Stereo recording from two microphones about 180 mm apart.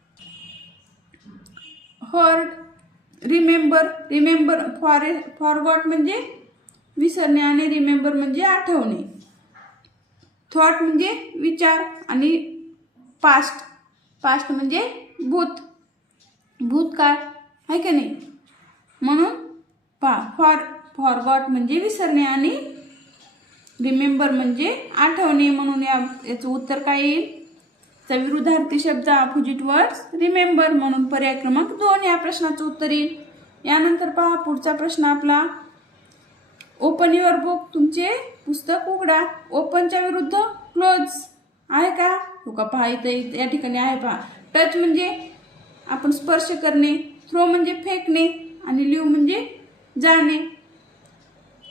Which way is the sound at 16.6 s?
25° right (ahead or behind).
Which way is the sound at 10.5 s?
30° right (ahead or behind).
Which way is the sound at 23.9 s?
25° right (ahead or behind).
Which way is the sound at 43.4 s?
30° right (ahead or behind).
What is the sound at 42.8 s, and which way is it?
A woman's voice, 65° right (ahead or behind).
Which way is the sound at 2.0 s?
25° right (ahead or behind).